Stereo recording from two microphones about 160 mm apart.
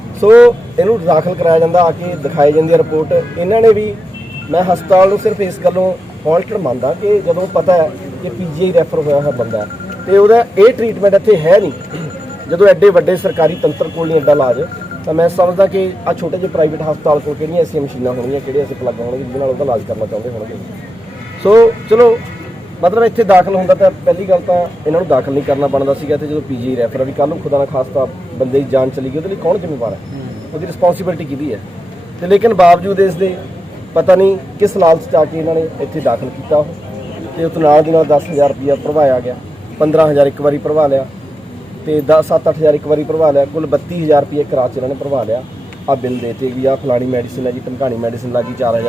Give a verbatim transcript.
ਸੋ ਇਹਨੂੰ ਦਾਖਲ ਕਰਾਇਆ ਜਾਂਦਾ, ਆ ਕੇ ਦਿਖਾਈ ਜਾਂਦੀ ਹੈ ਰਿਪੋਰਟ। ਇਹਨਾਂ ਨੇ ਵੀ, ਮੈਂ ਹਸਪਤਾਲ ਨੂੰ ਸਿਰਫ ਇਸ ਗੱਲੋਂ ਫਾਲਟਡ ਮੰਨਦਾ ਕਿ ਜਦੋਂ ਪਤਾ ਹੈ ਕਿ ਪੀ ਜੀ ਆਈ ਰੈਫਰ ਹੋਇਆ ਹੋਇਆ ਬੰਦਾ ਅਤੇ ਉਹਦਾ ਇਹ ਟਰੀਟਮੈਂਟ ਇੱਥੇ ਹੈ ਨਹੀਂ, ਜਦੋਂ ਐਡੇ ਵੱਡੇ ਸਰਕਾਰੀ ਤੰਤਰ ਕੋਲ ਨਹੀਂ ਐਡਾ ਇਲਾਜ, ਤਾਂ ਮੈਂ ਸਮਝਦਾ ਕਿ ਆਹ ਛੋਟੇ ਜਿਹੇ ਪ੍ਰਾਈਵੇਟ ਹਸਪਤਾਲ ਕੋਲ ਕਿਹੜੀਆਂ ਐਸੀਆਂ ਮਸ਼ੀਨਾਂ ਹੋਣਗੀਆਂ, ਕਿਹੜੇ ਐਸੇ ਪਲੱਗ ਹੋਣਗੇ ਜਿਹਦੇ ਨਾਲ ਉਹਦਾ ਇਲਾਜ ਕਰਨਾ ਚਾਹੁੰਦੇ ਹੋਣਗੇ। ਸੋ ਚਲੋ ਮਤਲਬ ਇੱਥੇ ਦਾਖਲ ਹੁੰਦਾ ਤਾਂ ਪਹਿਲੀ ਗੱਲ ਤਾਂ ਇਹਨਾਂ ਨੂੰ ਦਾਖਲ ਨਹੀਂ ਕਰਨਾ ਬਣਦਾ ਸੀਗਾ। ਅਤੇ ਜਦੋਂ ਪੀ ਜੀ ਆਈ ਰੈਫਰ ਵੀ ਕੱਲ੍ਹ ਨੂੰ ਖੁਦਾ ਨਾ ਖਾਸਤਾ ਬੰਦੇ ਦੀ ਜਾਨ ਚਲੀ ਗਈ, ਉਹਦੇ ਲਈ ਕੌਣ ਜ਼ਿੰਮੇਵਾਰ ਹੈ, ਉਹਦੀ ਰਿਸਪੌਂਸੀਬਿਲਿਟੀ ਕਿਹਦੀ ਹੈ। ਅਤੇ ਲੇਕਿਨ ਬਾਵਜੂਦ ਇਸ ਦੇ ਪਤਾ ਨਹੀਂ ਕਿਸ ਲਾਲਚ 'ਚ ਆ ਕੇ ਇਹਨਾਂ ਨੇ ਇੱਥੇ ਦਾਖਲ ਕੀਤਾ ਉਹ, ਅਤੇ ਉਸ ਨਾਲ ਦੀ ਨਾਲ ਦਸ ਹਜ਼ਾਰ ਰੁਪਈਆ ਭਰਵਾਇਆ ਗਿਆ, ਪੰਦਰਾਂ ਹਜ਼ਾਰ ਇੱਕ ਵਾਰੀ ਭਰਵਾ ਲਿਆ, ਅਤੇ ਦਸ ਸੱਤ ਅੱਠ ਹਜ਼ਾਰ ਇੱਕ ਵਾਰੀ ਭਰਵਾ ਲਿਆ, ਕੁੱਲ ਬੱਤੀ ਹਜ਼ਾਰ ਰੁਪਈਏ ਕਰਾ 'ਚ ਇਹਨਾਂ ਨੇ ਭਰਵਾ ਲਿਆ। ਆਹ ਬਿੱਲ ਦੇ ਤੇ ਵੀ ਆਹ ਫਲਾਣੀ ਮੈਡੀਸਨ ਹੈ ਜੀ, ਢਮਕਾਣੀ ਮੈਡੀਸਨ ਲੱਗੀ ਚਾਰ ਹਜ਼ਾਰ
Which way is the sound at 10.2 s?
10° right (ahead or behind).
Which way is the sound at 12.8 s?
10° right (ahead or behind).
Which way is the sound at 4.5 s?
20° right (ahead or behind).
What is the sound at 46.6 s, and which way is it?
Speech, 30° right (ahead or behind).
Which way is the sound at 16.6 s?
25° right (ahead or behind).